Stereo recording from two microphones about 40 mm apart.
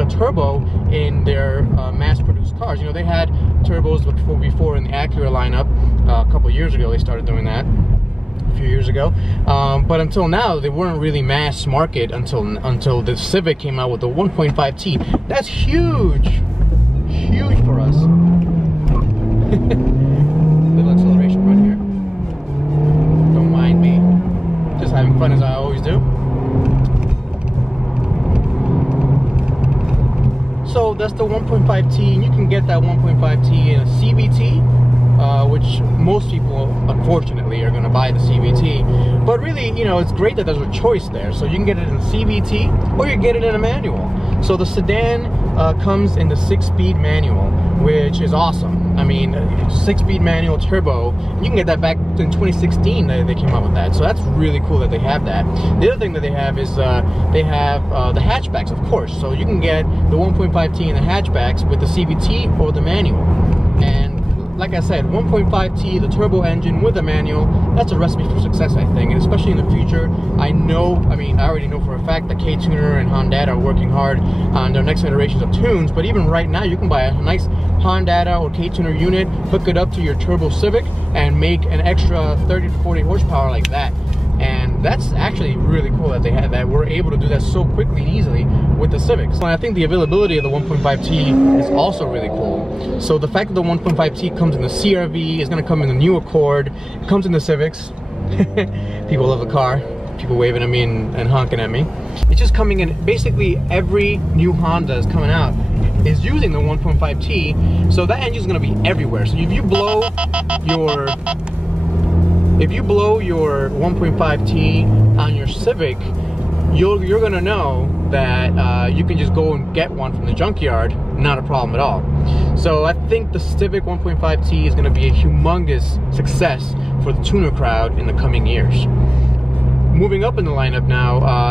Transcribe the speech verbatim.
a turbo in their uh, mass-produced cars. You know, they had turbos before, before in the Acura lineup. Uh, a couple years ago, they started doing that. A few years ago, um, but until now they weren't really mass market until until the Civic came out with the one point five T. That's huge, huge for us. Little acceleration right here. Don't mind me. Just having fun as I always do. So that's the one point five T, and you can get that one point five T in a C V T. Uh, which most people, unfortunately, are going to buy the C V T. But really, you know, it's great that there's a choice there. So you can get it in a C V T, or you can get it in a manual. So the sedan uh, comes in the six-speed manual, which is awesome. I mean, six-speed manual turbo. You can get that back in twenty sixteen. They, they came out with that. So that's really cool that they have that. The other thing that they have is uh, they have uh, the hatchbacks, of course. So you can get the one point five T in the hatchbacks with the C V T or the manual. And like I said, one point five T, the turbo engine with a manual, that's a recipe for success, I think. And especially in the future, I know, I mean, I already know for a fact that K-Tuner and Hondata are working hard on their next generations of tunes. But even right now, you can buy a nice Hondata or K-Tuner unit, hook it up to your Turbo Civic, and make an extra thirty to forty horsepower like that. And that's actually really cool that they had that. We're able to do that so quickly and easily with the Civics. And I think the availability of the one point five T is also really cool. So the fact that the one point five T comes in the C R V, is going to come in the new Accord, it comes in the Civics. People love the car. People waving at me and, and honking at me. It's just coming in. Basically, every new Honda is coming out is using the one point five T. So that engine is going to be everywhere. So if you blow your If you blow your one point five T on your Civic, you're, you're gonna know that uh, you can just go and get one from the junkyard, not a problem at all. So I think the Civic one point five T is gonna be a humongous success for the tuner crowd in the coming years. Moving up in the lineup now, uh,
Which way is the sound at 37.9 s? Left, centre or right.
Centre.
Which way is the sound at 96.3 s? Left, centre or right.
Right.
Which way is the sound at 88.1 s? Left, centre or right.
Centre.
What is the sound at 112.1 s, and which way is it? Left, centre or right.
Speech, centre.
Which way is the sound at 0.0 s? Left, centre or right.
Centre.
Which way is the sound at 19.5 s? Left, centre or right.
Centre.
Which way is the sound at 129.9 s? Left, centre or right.
Centre.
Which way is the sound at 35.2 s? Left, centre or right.
Centre.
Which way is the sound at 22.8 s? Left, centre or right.
Centre.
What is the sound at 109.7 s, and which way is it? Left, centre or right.
Speech, right.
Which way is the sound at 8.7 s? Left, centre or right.
Centre.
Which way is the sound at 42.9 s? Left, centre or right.
Centre.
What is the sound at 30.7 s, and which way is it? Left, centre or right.
Speech, centre.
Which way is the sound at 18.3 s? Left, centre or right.
Centre.